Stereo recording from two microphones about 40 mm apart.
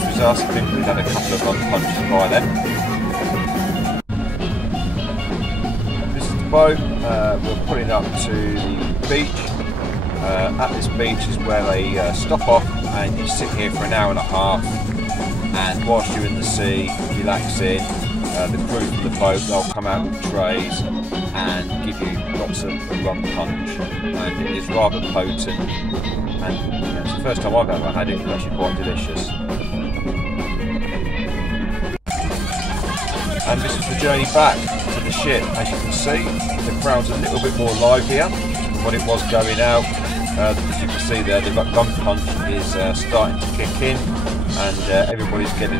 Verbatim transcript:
I think we've had a couple of unpunched by them. This is the boat. Uh, we're putting up to the beach. Uh, at this beach is where they uh, stop off, and you sit here for an hour and a half. And whilst you're in the sea, relaxing, uh, the crew from the boat, they'll come out with trays and give you lots of rum punch, and it is rather potent. And you know, it's the first time I've ever had it. It's actually quite delicious. And this is the journey back to the ship. As you can see, the crowd's a little bit more livelier than what it was going out. Uh, as you can see there, the rum punch is uh, starting to kick in, and uh, everybody's getting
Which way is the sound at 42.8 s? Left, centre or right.
Centre.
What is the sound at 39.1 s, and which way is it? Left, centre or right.
Speech, centre.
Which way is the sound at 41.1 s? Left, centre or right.
Centre.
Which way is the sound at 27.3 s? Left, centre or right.
Left.